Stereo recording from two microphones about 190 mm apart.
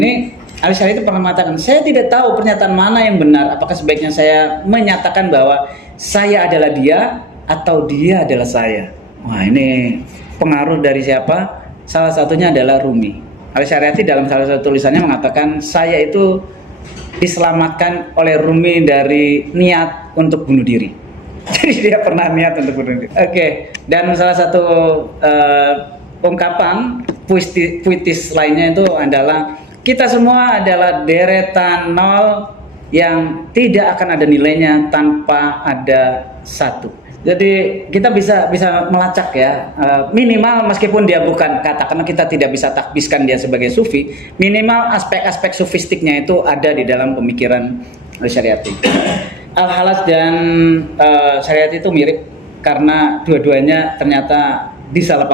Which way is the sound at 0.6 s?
60° right (ahead or behind).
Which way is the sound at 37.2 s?
60° right (ahead or behind).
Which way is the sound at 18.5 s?
55° right (ahead or behind).